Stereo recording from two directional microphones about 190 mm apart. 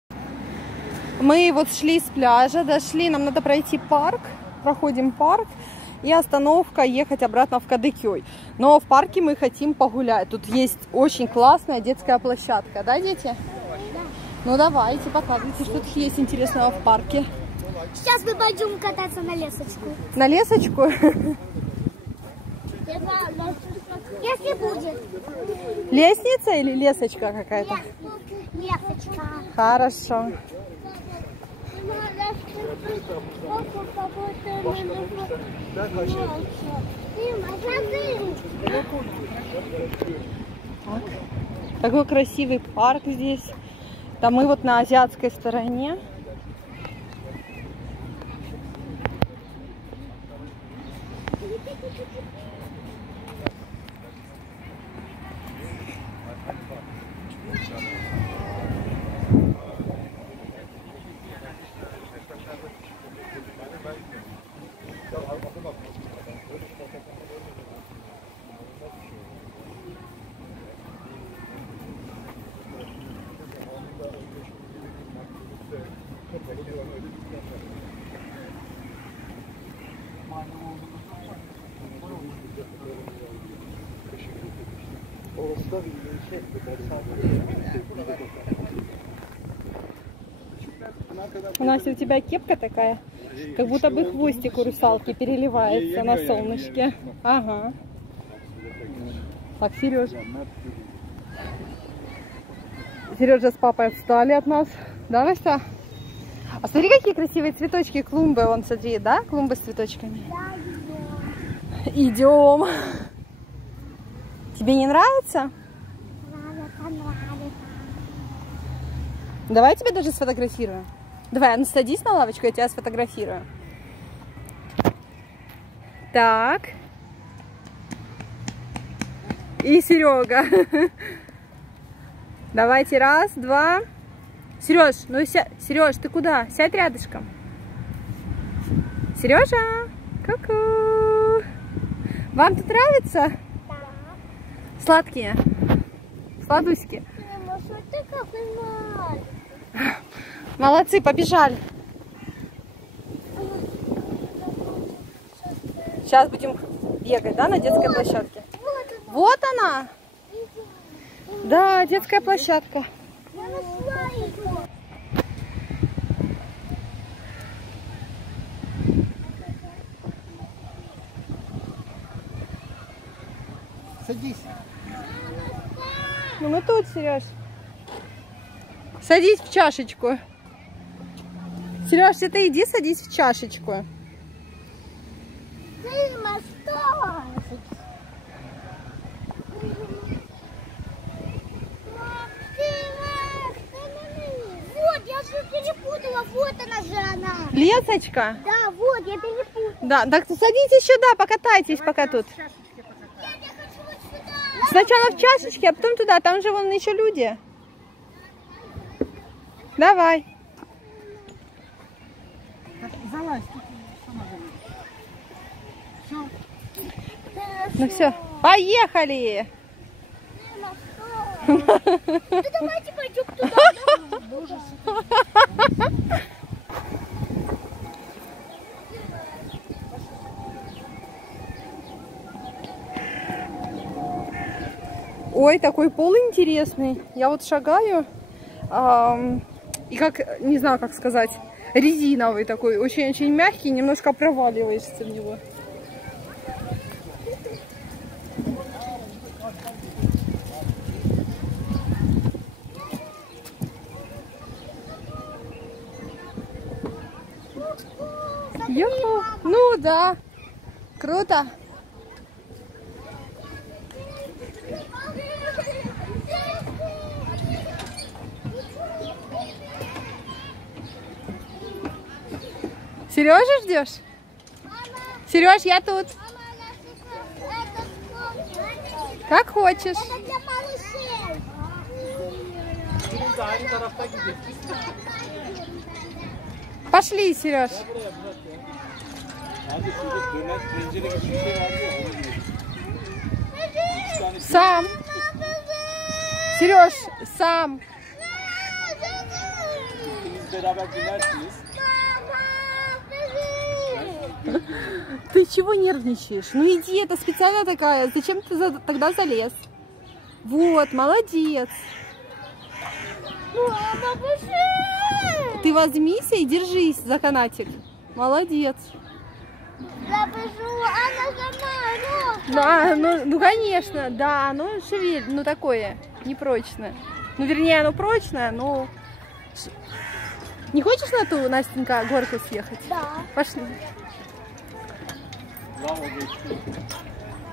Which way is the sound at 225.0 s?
10° left (ahead or behind).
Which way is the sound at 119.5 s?
20° left (ahead or behind).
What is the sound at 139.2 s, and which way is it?
Speech, 10° left (ahead or behind).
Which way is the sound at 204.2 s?
20° left (ahead or behind).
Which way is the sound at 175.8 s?
30° left (ahead or behind).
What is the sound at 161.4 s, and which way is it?
Speech, 10° left (ahead or behind).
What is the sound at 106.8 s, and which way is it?
Speech, 5° left (ahead or behind).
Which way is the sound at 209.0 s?
60° right (ahead or behind).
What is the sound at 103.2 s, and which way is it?
Speech, 15° left (ahead or behind).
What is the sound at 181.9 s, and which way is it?
Speech, 20° left (ahead or behind).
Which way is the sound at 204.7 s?
10° left (ahead or behind).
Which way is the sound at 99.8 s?
65° left (ahead or behind).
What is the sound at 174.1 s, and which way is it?
Speech, 60° right (ahead or behind).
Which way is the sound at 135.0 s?
15° left (ahead or behind).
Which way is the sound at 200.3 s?
20° right (ahead or behind).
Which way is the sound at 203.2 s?
15° left (ahead or behind).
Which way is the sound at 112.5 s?
10° left (ahead or behind).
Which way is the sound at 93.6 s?
70° left (ahead or behind).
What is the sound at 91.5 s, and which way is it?
Speech, 55° left (ahead or behind).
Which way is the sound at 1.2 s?
5° right (ahead or behind).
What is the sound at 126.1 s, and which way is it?
Speech, 10° left (ahead or behind).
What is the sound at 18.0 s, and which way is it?
Speech, 10° right (ahead or behind).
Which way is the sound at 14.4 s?
25° right (ahead or behind).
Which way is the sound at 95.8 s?
70° left (ahead or behind).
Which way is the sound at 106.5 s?
10° right (ahead or behind).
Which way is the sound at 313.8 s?
5° right (ahead or behind).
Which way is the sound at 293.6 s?
5° right (ahead or behind).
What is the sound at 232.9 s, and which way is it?
Crow, 40° left (ahead or behind).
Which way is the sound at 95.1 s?
35° left (ahead or behind).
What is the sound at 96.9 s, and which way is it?
Speech, 35° left (ahead or behind).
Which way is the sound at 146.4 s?
10° left (ahead or behind).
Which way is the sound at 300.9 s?
65° right (ahead or behind).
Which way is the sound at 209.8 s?
5° left (ahead or behind).